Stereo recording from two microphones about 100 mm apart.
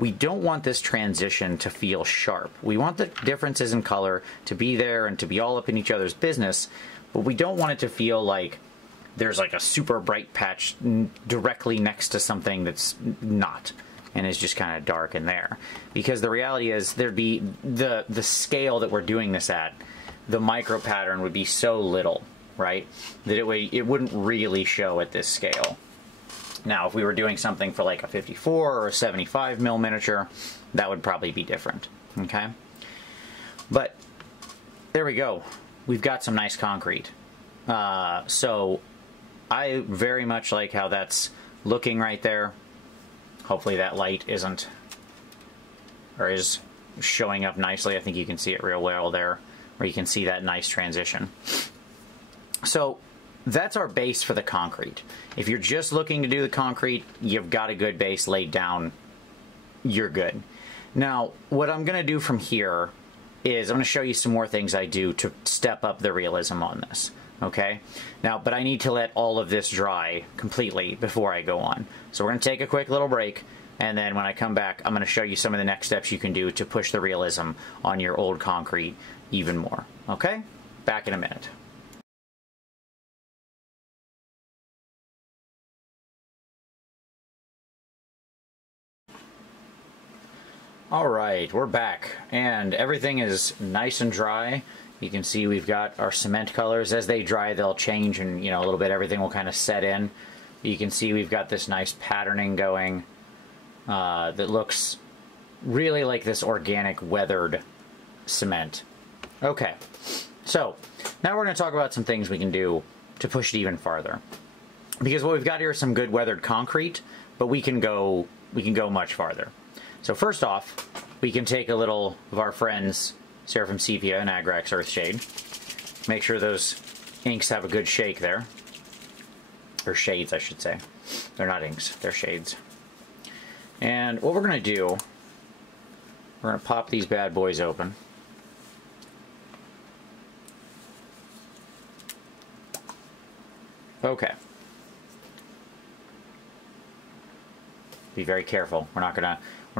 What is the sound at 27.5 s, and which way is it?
Speech, 35° left (ahead or behind).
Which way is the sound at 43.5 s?
35° left (ahead or behind).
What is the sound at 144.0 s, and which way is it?
Speech, 45° left (ahead or behind).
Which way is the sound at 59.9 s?
40° left (ahead or behind).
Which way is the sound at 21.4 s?
40° left (ahead or behind).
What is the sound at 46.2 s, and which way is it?
Speech, 40° left (ahead or behind).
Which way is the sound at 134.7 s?
65° left (ahead or behind).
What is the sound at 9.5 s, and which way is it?
Speech, 35° left (ahead or behind).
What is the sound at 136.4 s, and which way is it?
Speech, 45° left (ahead or behind).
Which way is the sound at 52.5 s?
40° left (ahead or behind).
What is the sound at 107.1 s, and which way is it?
Speech, 40° left (ahead or behind).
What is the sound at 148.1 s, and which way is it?
Speech, 40° left (ahead or behind).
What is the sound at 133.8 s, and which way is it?
Speech, 45° left (ahead or behind).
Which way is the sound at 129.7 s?
45° left (ahead or behind).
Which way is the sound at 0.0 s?
40° left (ahead or behind).